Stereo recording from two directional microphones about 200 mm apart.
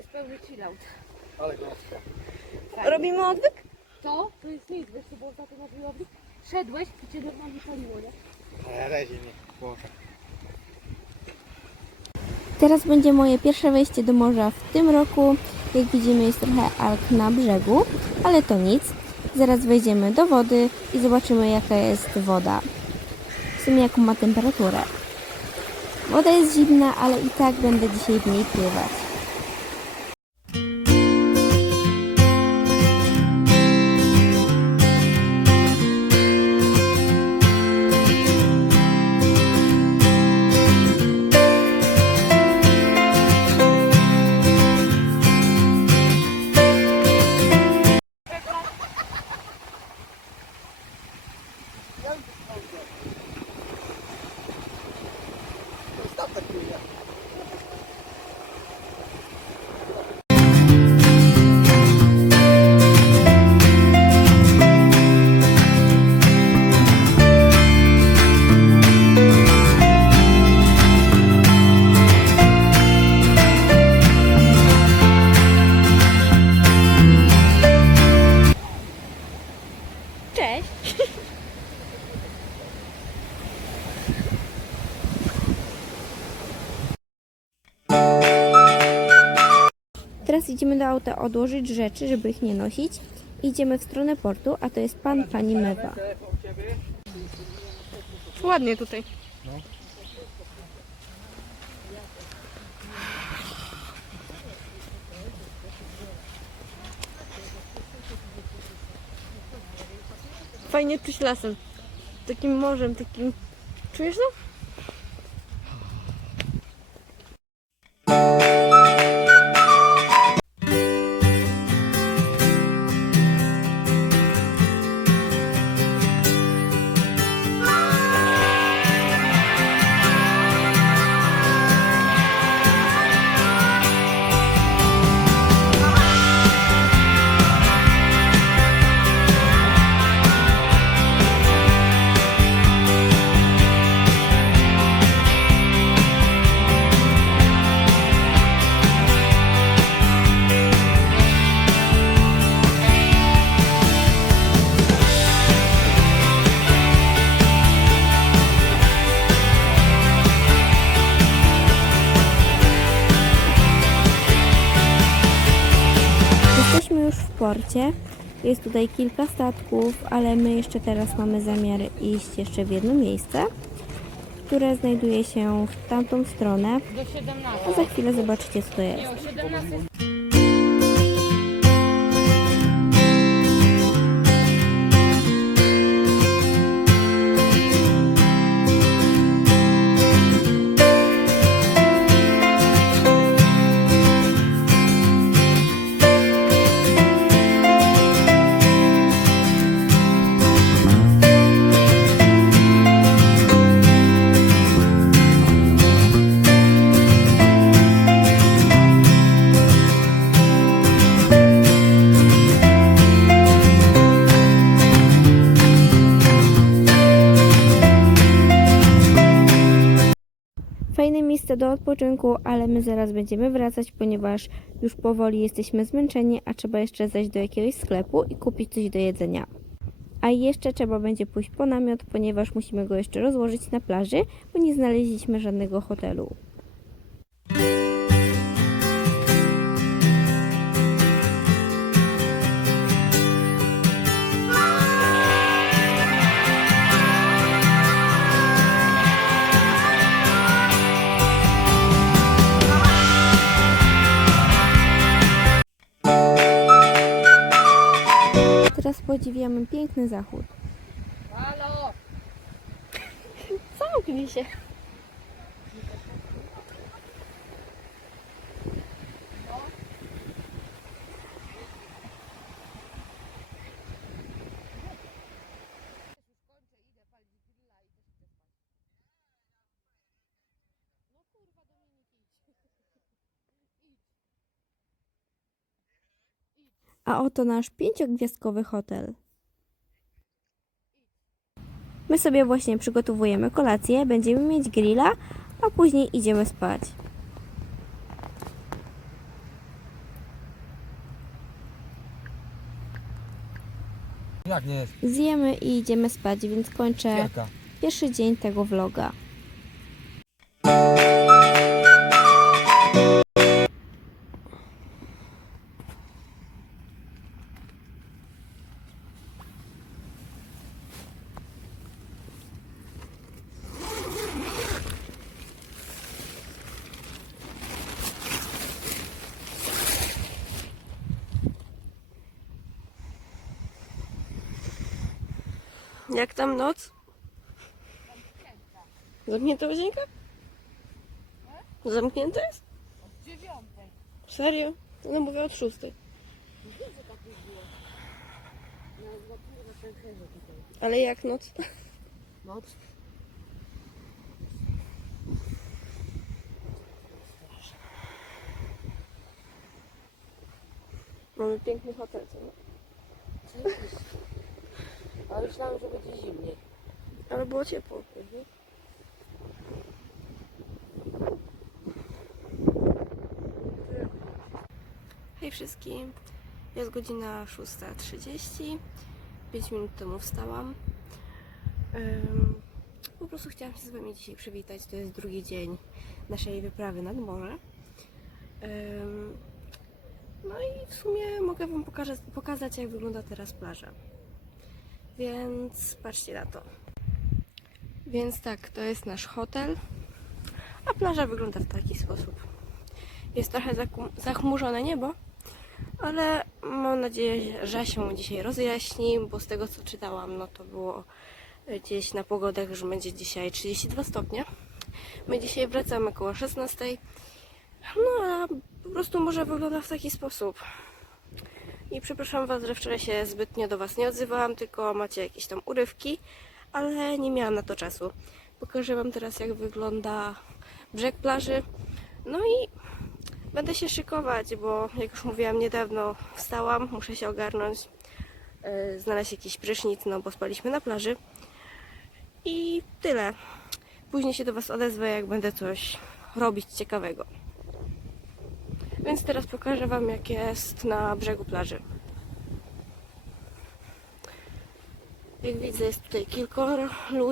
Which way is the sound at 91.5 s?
Centre (ahead or behind).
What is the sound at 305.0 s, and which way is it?
Speech, centre (ahead or behind).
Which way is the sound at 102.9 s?
Centre (ahead or behind).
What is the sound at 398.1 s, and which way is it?
Speech, centre (ahead or behind).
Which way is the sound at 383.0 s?
Centre (ahead or behind).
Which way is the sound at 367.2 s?
15° left (ahead or behind).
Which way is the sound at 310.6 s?
Centre (ahead or behind).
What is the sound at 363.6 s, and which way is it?
Speech, 20° left (ahead or behind).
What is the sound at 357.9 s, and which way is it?
Vehicle, centre (ahead or behind).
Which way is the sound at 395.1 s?
5° left (ahead or behind).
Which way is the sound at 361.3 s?
15° left (ahead or behind).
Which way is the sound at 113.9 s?
10° right (ahead or behind).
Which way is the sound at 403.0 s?
Centre (ahead or behind).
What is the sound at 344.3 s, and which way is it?
Speech, 35° left (ahead or behind).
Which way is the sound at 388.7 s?
5° left (ahead or behind).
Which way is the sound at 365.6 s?
20° left (ahead or behind).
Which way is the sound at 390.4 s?
5° left (ahead or behind).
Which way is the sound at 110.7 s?
10° right (ahead or behind).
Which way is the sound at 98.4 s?
Centre (ahead or behind).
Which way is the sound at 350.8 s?
40° left (ahead or behind).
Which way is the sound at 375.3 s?
Centre (ahead or behind).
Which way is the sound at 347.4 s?
30° left (ahead or behind).